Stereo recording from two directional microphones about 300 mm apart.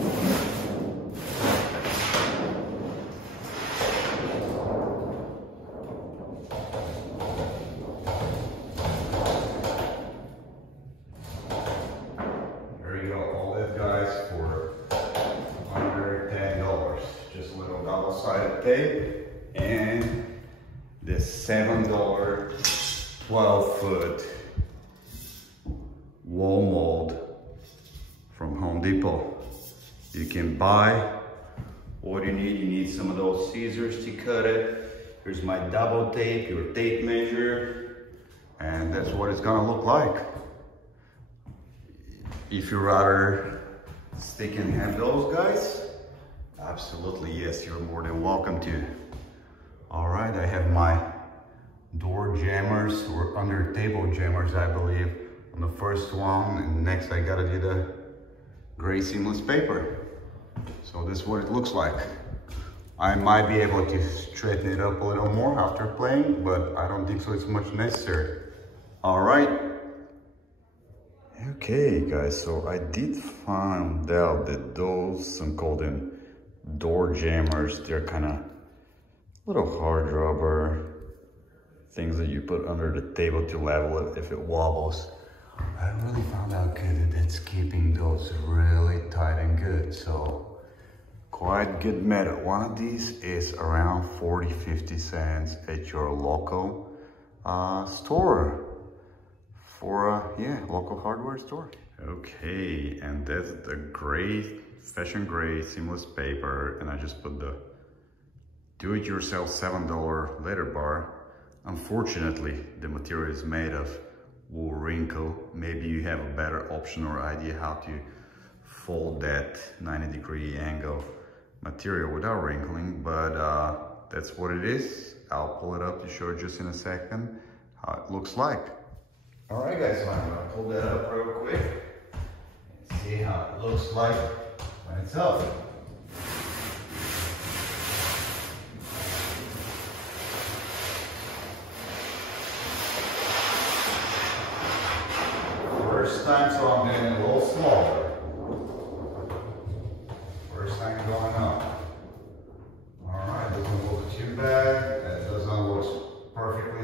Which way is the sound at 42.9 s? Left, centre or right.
Centre.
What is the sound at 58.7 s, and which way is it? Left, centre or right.
A man's voice, centre.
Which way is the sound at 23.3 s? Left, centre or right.
Right.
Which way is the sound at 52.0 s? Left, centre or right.
Centre.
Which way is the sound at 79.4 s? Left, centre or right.
Centre.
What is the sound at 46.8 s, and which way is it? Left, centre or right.
A man's voice, centre.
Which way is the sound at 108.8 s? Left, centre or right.
Centre.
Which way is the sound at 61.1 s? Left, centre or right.
Centre.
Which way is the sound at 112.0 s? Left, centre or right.
Centre.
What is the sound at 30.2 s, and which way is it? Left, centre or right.
A man's voice, centre.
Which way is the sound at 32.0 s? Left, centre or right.
Centre.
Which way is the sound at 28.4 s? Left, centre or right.
Centre.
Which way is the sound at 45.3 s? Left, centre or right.
Centre.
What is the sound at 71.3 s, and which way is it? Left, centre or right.
Speech, centre.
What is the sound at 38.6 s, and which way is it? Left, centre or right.
A man's voice, centre.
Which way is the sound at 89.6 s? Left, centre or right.
Centre.